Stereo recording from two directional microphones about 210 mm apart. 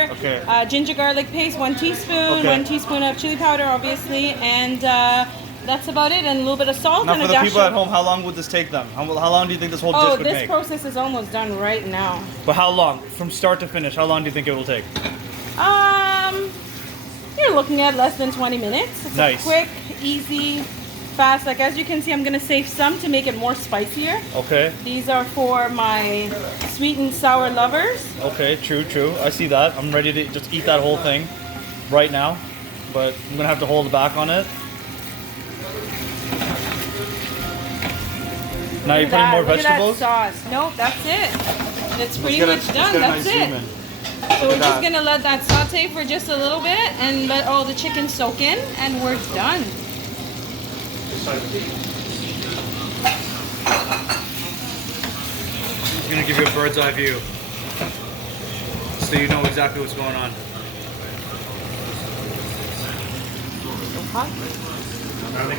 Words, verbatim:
Okay. Uh, ginger garlic paste, one teaspoon, okay. one teaspoon of chili powder, obviously, and uh, that's about it, and a little bit of salt. Now, and for a the dash people at home, how long would this take them? How, how long do you think this whole oh, dish would take? Oh, this process is almost done right now. But how long? From start to finish, how long do you think it will take? Um, you're looking at less than twenty minutes. It's nice. Quick, easy, fast. Like as you can see, I'm gonna save some to make it more spicier. Okay. These are for my sweet and sour lovers. Okay, true, true. I see that. I'm ready to just eat that whole thing right now, but I'm gonna have to hold back on it. Now you're putting more vegetables? Look at that sauce. Nope, that's it. It's pretty much a, done. That's nice it. So we're just gonna let that saute for just a little bit and let all the chicken soak in, and we're done. I'm gonna give you a bird's eye view so you know exactly what's going on. So hot.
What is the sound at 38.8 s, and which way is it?
Speech, 25° right (ahead or behind).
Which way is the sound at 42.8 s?
30° left (ahead or behind).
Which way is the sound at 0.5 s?
25° left (ahead or behind).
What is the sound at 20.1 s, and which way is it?
A woman's voice, 25° left (ahead or behind).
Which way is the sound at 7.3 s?
20° right (ahead or behind).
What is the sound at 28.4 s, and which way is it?
Speech, 25° right (ahead or behind).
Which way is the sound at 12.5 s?
25° right (ahead or behind).